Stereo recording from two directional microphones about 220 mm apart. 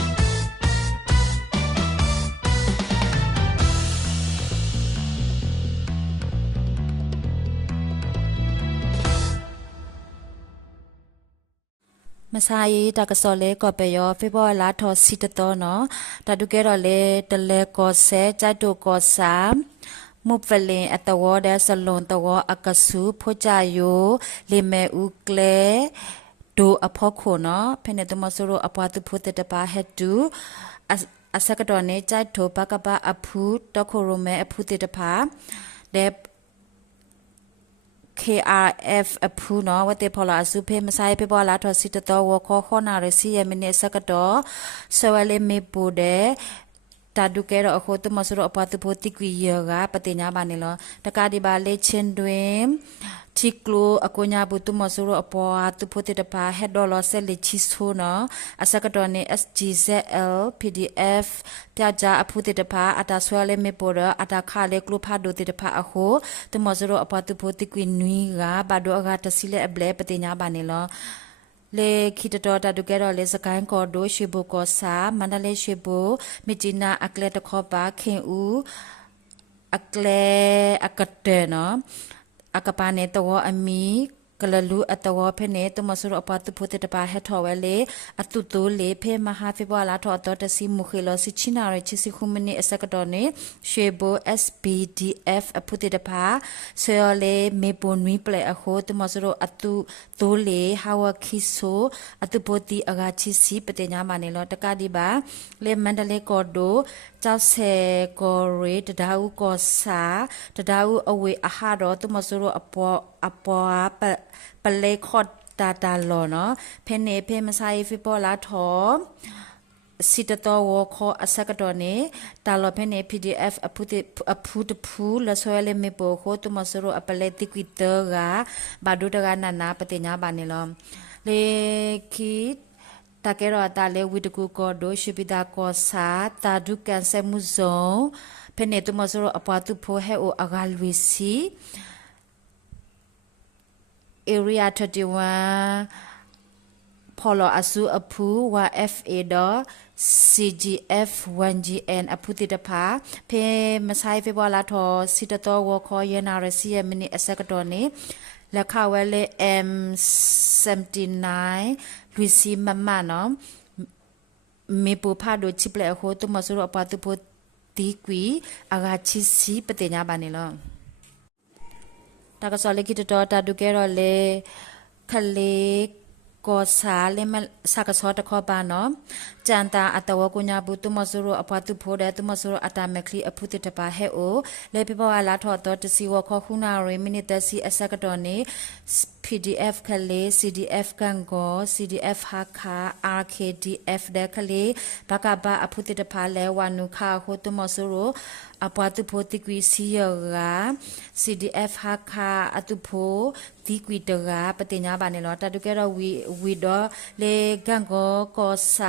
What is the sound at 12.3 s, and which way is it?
A woman's voice, 45° right (ahead or behind).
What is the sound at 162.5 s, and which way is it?
Speech, 45° right (ahead or behind).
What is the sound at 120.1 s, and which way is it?
A woman's voice, 45° right (ahead or behind).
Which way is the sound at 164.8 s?
50° right (ahead or behind).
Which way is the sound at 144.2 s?
45° right (ahead or behind).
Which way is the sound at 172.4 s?
50° right (ahead or behind).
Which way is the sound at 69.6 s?
45° right (ahead or behind).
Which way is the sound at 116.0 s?
50° right (ahead or behind).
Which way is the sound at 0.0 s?
Centre (ahead or behind).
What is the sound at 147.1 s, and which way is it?
A woman's voice, 45° right (ahead or behind).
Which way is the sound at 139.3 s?
50° right (ahead or behind).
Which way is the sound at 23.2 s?
50° right (ahead or behind).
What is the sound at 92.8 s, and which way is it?
A woman's voice, 45° right (ahead or behind).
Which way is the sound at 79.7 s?
45° right (ahead or behind).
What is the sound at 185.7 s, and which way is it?
A woman's voice, 50° right (ahead or behind).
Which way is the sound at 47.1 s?
45° right (ahead or behind).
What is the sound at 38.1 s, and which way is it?
A woman's voice, 45° right (ahead or behind).